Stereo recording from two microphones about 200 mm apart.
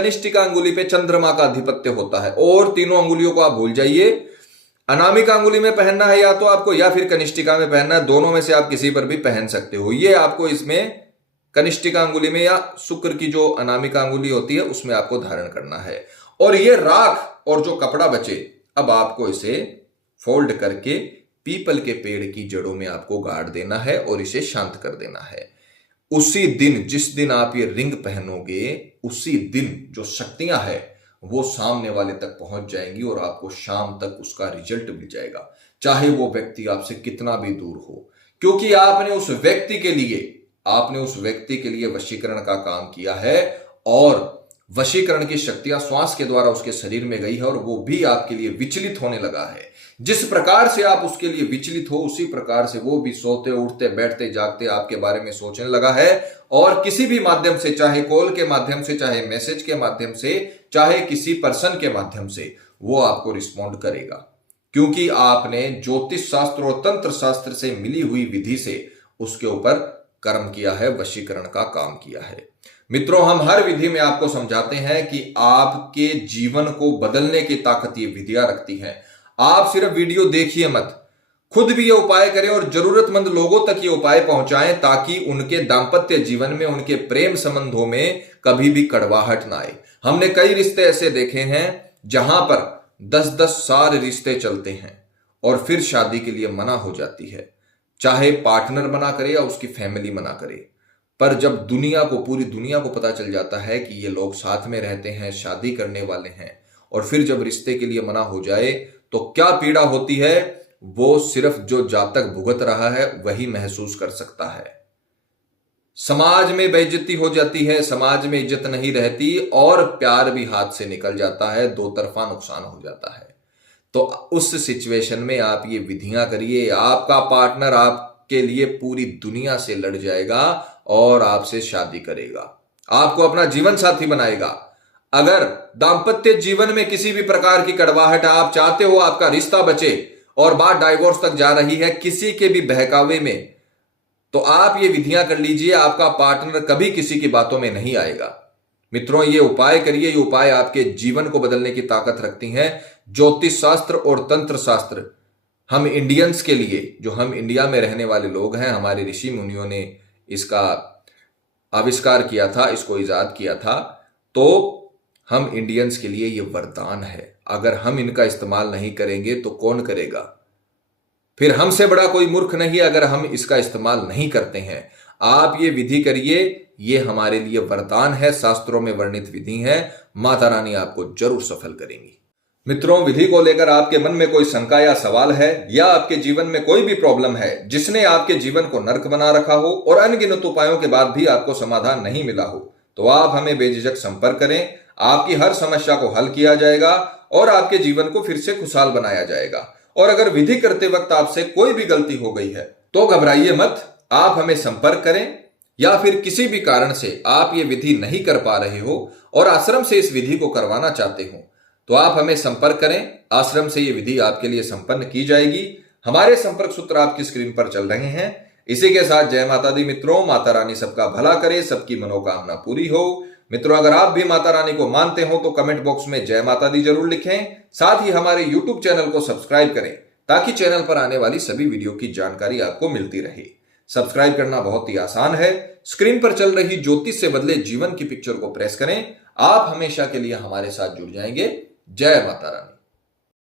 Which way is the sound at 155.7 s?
60° right (ahead or behind).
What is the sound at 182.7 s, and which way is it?
A man's voice, 55° right (ahead or behind).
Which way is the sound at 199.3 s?
60° right (ahead or behind).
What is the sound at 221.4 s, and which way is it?
A man's voice, 60° right (ahead or behind).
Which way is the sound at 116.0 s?
60° right (ahead or behind).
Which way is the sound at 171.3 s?
60° right (ahead or behind).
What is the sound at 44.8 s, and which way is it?
Speech, 60° right (ahead or behind).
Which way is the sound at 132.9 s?
60° right (ahead or behind).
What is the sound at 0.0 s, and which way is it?
A man's voice, 60° right (ahead or behind).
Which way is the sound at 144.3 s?
60° right (ahead or behind).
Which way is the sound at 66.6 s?
60° right (ahead or behind).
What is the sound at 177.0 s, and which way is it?
A man's voice, 60° right (ahead or behind).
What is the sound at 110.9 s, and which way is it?
A man's voice, 65° right (ahead or behind).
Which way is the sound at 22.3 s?
60° right (ahead or behind).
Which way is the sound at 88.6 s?
60° right (ahead or behind).